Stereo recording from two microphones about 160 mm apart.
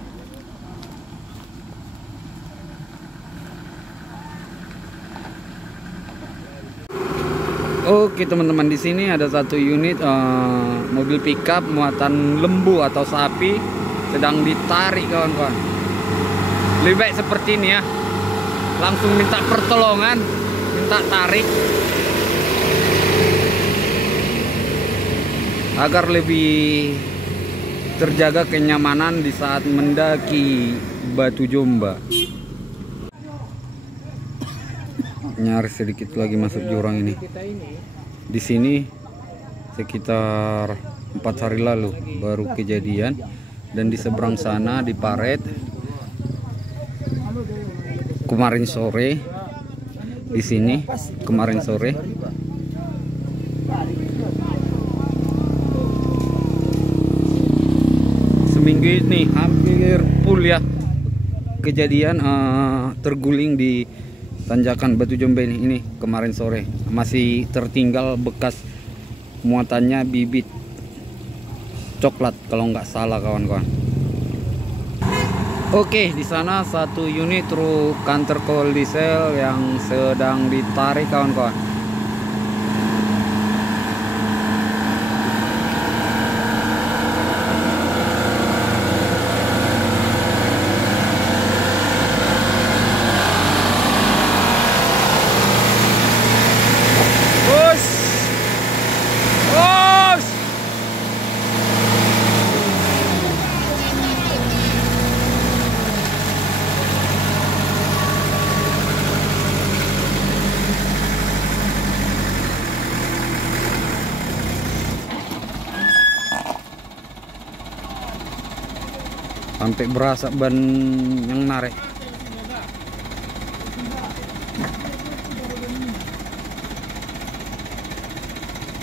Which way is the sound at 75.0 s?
15° right (ahead or behind).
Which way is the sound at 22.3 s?
55° left (ahead or behind).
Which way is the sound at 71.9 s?
5° right (ahead or behind).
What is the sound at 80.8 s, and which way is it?
Speech, 5° left (ahead or behind).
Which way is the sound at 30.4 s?
70° left (ahead or behind).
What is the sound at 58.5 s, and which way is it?
Speech, 10° left (ahead or behind).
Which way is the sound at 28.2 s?
10° left (ahead or behind).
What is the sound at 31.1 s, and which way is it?
Speech, 15° left (ahead or behind).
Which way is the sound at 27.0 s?
65° left (ahead or behind).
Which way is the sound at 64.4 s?
5° left (ahead or behind).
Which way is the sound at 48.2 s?
5° left (ahead or behind).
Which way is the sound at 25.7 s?
5° left (ahead or behind).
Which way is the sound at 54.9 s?
20° left (ahead or behind).